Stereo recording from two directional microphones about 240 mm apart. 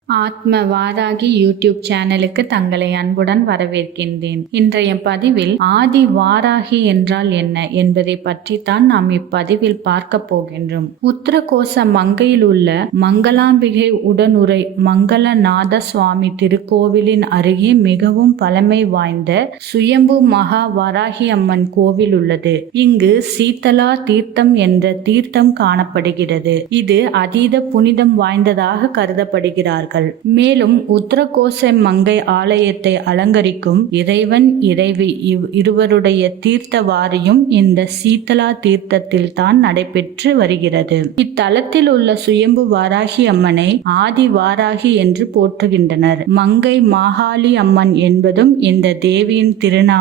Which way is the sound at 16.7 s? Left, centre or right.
Right.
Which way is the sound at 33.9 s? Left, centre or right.
Right.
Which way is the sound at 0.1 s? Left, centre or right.
Right.